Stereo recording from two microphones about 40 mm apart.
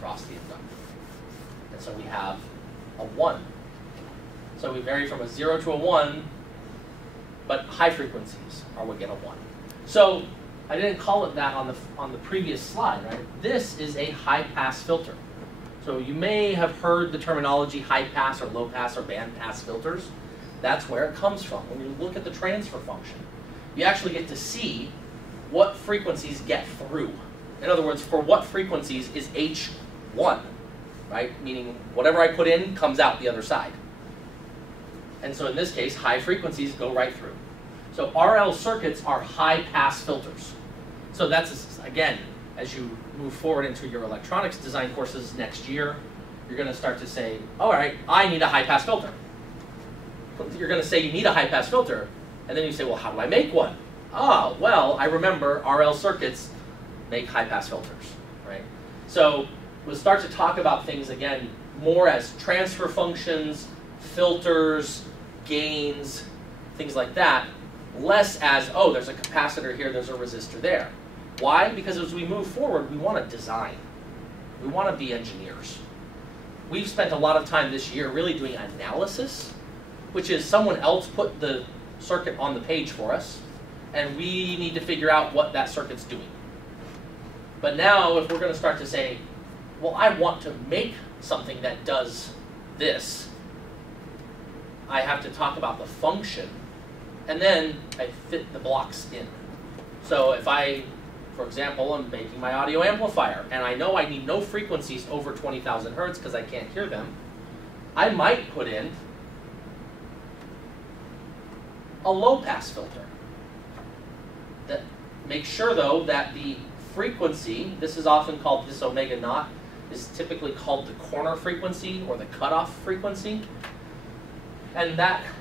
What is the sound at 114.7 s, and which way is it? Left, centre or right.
A man's voice, centre.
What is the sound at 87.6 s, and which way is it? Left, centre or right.
Speech, centre.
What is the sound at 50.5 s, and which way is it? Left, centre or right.
A man's voice, centre.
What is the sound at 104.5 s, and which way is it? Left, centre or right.
A man's voice, centre.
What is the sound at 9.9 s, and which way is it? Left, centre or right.
A man's voice, centre.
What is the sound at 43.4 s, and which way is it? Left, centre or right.
A man's voice, centre.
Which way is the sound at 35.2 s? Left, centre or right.
Centre.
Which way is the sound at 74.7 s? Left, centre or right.
Centre.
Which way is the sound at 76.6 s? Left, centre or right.
Centre.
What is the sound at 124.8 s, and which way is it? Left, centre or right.
A man's voice, centre.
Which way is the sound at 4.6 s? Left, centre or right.
Centre.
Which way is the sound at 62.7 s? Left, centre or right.
Centre.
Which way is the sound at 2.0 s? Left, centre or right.
Centre.